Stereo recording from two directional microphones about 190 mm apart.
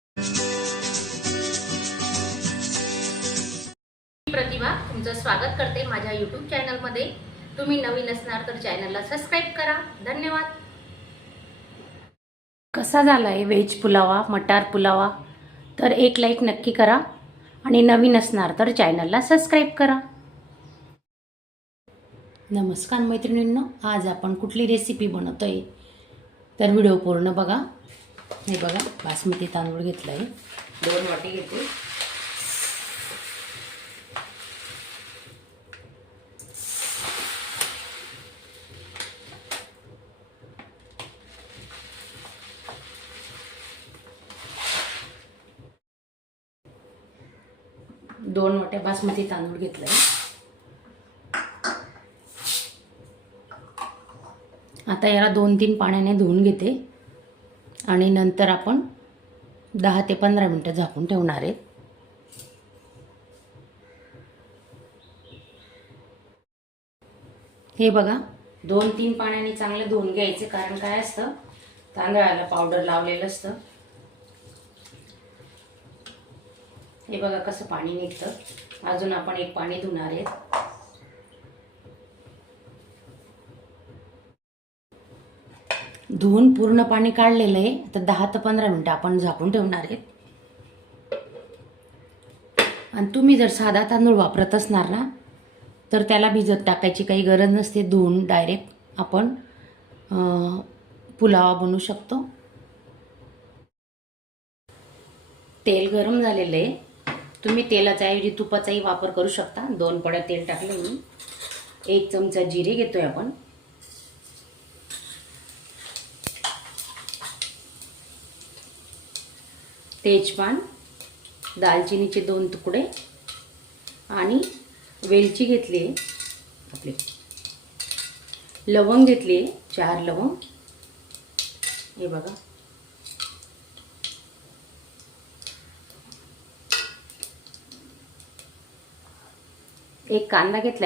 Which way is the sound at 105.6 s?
40° right (ahead or behind).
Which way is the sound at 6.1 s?
Centre (ahead or behind).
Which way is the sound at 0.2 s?
Centre (ahead or behind).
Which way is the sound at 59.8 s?
45° right (ahead or behind).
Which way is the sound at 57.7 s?
45° right (ahead or behind).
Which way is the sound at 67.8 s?
45° right (ahead or behind).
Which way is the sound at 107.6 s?
45° right (ahead or behind).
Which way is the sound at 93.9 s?
50° right (ahead or behind).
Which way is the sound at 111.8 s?
55° right (ahead or behind).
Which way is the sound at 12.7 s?
10° right (ahead or behind).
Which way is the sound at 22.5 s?
35° right (ahead or behind).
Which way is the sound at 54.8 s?
65° right (ahead or behind).